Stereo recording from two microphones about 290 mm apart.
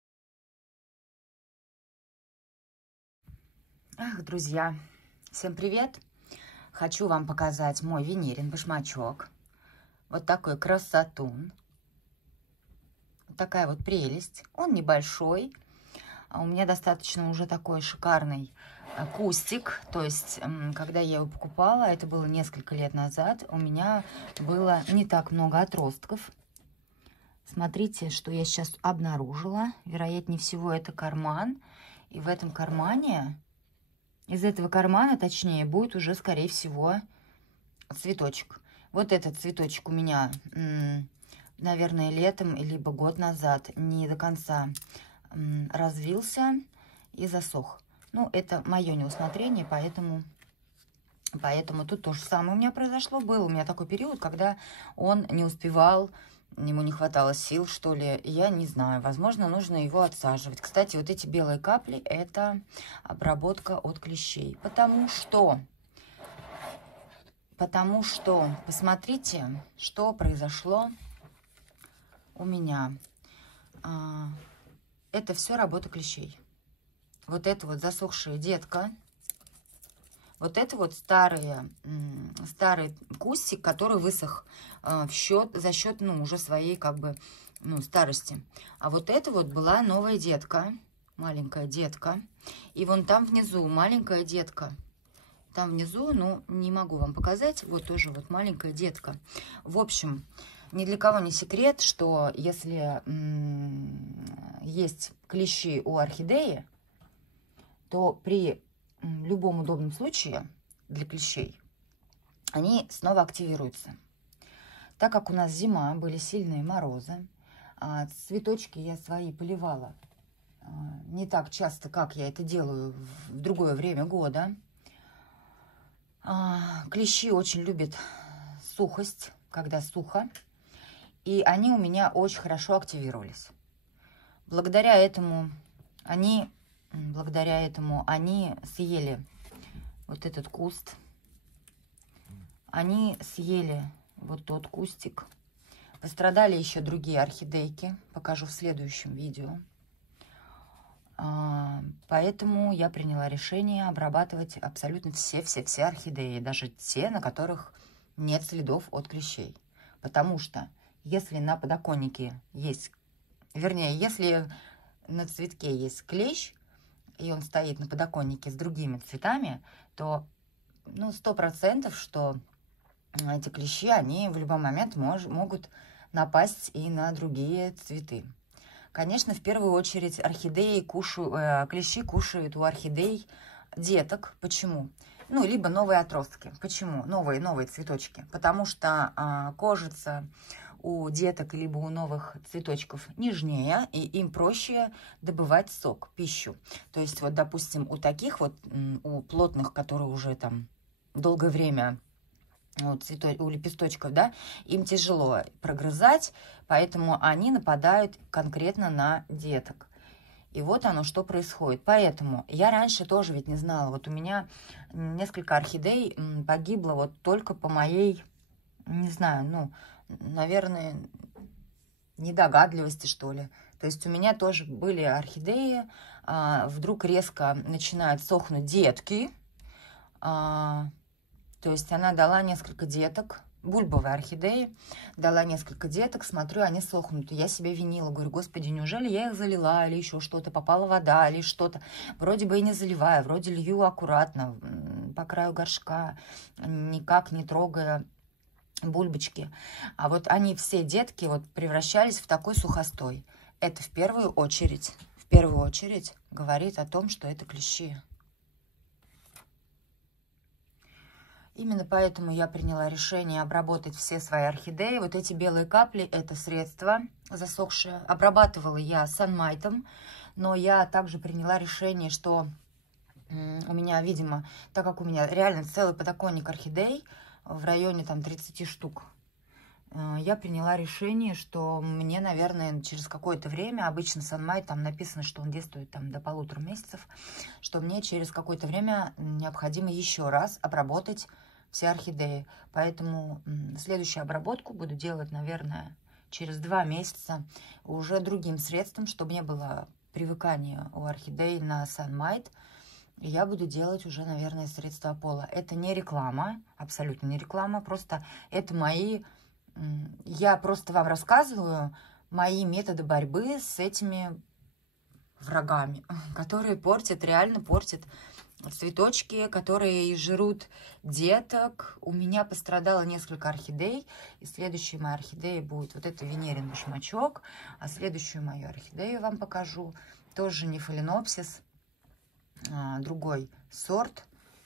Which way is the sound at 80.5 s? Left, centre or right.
Centre.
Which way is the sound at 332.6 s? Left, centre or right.
Centre.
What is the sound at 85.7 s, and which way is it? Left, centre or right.
Speech, right.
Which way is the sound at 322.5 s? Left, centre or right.
Centre.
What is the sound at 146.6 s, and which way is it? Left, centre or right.
Speech, right.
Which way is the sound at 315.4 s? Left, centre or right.
Centre.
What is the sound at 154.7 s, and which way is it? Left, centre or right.
Speech, centre.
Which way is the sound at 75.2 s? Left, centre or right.
Right.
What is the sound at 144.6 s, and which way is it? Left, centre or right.
Speech, right.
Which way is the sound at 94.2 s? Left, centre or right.
Centre.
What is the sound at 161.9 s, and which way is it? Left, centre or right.
Speech, centre.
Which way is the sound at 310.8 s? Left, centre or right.
Centre.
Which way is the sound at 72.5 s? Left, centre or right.
Centre.